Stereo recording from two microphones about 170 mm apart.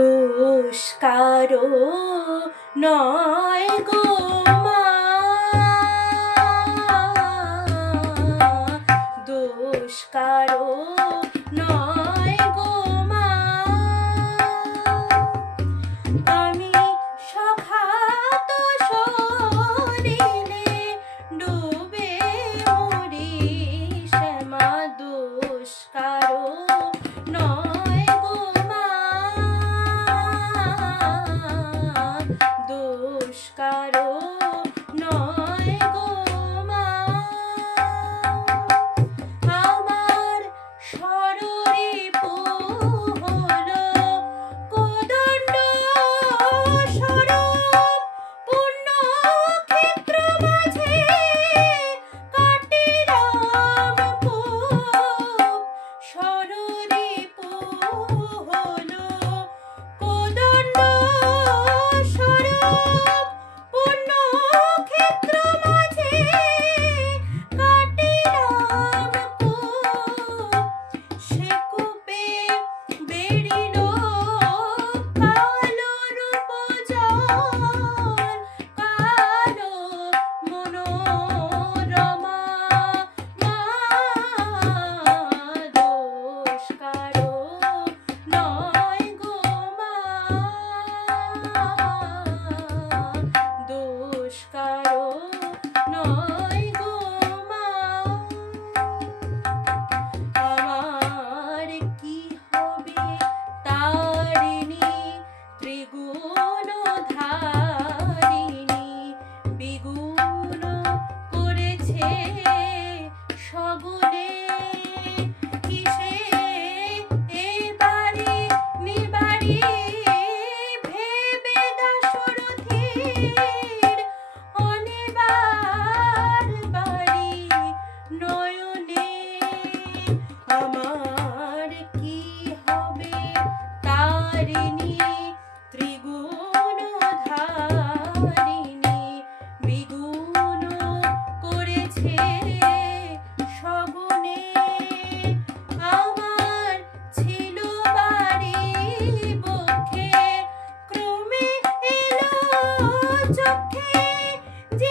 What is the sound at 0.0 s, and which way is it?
Music, 45° left (ahead or behind).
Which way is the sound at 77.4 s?
20° left (ahead or behind).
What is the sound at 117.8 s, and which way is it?
Music, 20° left (ahead or behind).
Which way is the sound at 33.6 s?
20° left (ahead or behind).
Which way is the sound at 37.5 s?
20° left (ahead or behind).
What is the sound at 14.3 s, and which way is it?
Tabla, 20° left (ahead or behind).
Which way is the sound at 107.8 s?
20° left (ahead or behind).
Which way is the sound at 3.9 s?
20° left (ahead or behind).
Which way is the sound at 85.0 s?
20° left (ahead or behind).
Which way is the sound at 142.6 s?
20° left (ahead or behind).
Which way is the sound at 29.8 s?
20° left (ahead or behind).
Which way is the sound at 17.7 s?
10° left (ahead or behind).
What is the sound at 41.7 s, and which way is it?
Tabla, 5° left (ahead or behind).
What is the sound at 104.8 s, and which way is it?
Music, 20° left (ahead or behind).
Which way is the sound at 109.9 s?
20° left (ahead or behind).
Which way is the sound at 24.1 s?
20° left (ahead or behind).